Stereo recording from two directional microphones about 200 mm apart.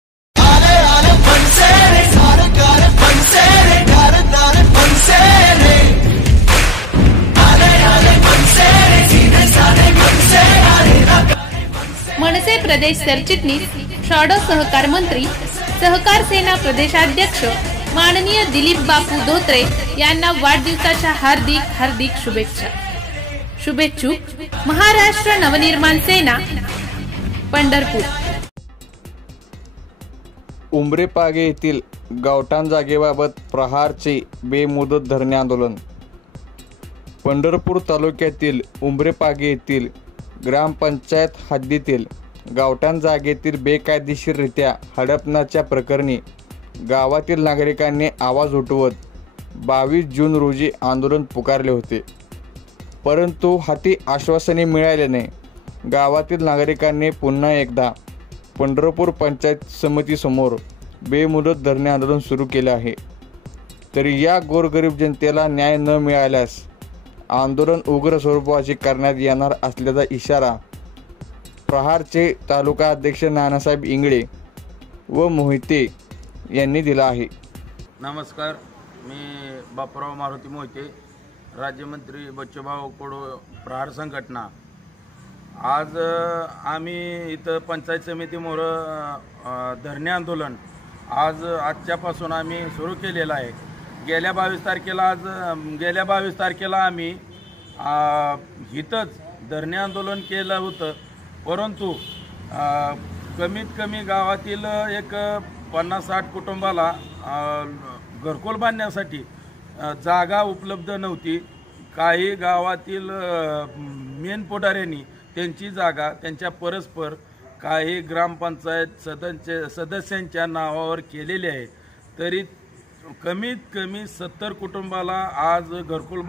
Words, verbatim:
मनसे प्रदेश सरचिटणीस शॅडो सहकार मंत्री सहकार सेना प्रदेशाध्यक्ष माननीय दिलीप बापू धोत्रे यांना वाढदिवसाच्या हार्दिक हार्दिक शुभेच्छा। शुभेच्छुक महाराष्ट्र नवनिर्माण सेना पंढरपूर। उंबरेपागे येथील गावठाण जागेबाबत प्रहारचे बेमुदत धरणे आंदोलन। पंढरपूर तालुक्यातील उंबरेपागे येथील ग्रामपंचायत हद्दीतील गावठाण जागेतील बेकायदेशीररित्या हडपण्याच्या प्रकरणी गावातील नागरिकांनी आवाज उठवत बावीस जून रोजी आंदोलन पुकारले होते, परंतु हाती आश्वासने मिळाल्याने गावातील नागरिकांनी पुन्हा एकदा पंढरपूर पंचायत समितीसमोर बेमुदत धरणे आंदोलन सुरू केले आहे। तरी या गोरगरीब जनतेला न्याय न मिळाल्यास आंदोलन उग्र स्वरूपाचे करण्यात येणार असल्याचा इशारा प्रहारचे तालुका अध्यक्ष नानासाहेब इंगळे व मोहिते यांनी दिला आहे। नमस्कार, मी बापूराव मारुती मोहिते, राज्यमंत्री बच्चूभाऊ कडू प्रहार संघटना। आज आम्ही इथं पंचायत समितीमोर धरणे आंदोलन आज आजच्यापासून आम्ही सुरू केलेलं आहे। गेल्या बावीस तारखेला आज गेल्या बावीस तारखेला आम्ही इथंच धरणे आंदोलन केलं होतं, परंतु कमीत कमी गावातील एक पन्नास साठ कुटुंबाला घरकुल बांधण्यासाठी जागा उपलब्ध नव्हती। काही गावातील मेन पुढाऱ्यांनी त्यांची जागा त्यांच्या परस्पर काही ग्रामपंचायत सदस्य सदस्यांच्या नावावर केलेली आहे, तरी कमीत कमी सत्तर कुटुंबाला आज घरकुल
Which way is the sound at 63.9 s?
35° left (ahead or behind).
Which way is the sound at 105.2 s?
Centre (ahead or behind).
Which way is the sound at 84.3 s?
Centre (ahead or behind).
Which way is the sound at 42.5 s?
30° left (ahead or behind).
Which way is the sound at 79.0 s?
5° right (ahead or behind).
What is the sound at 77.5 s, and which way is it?
Music, 5° right (ahead or behind).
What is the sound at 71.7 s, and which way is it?
Speech, 35° left (ahead or behind).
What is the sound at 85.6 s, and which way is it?
Mantra, 5° right (ahead or behind).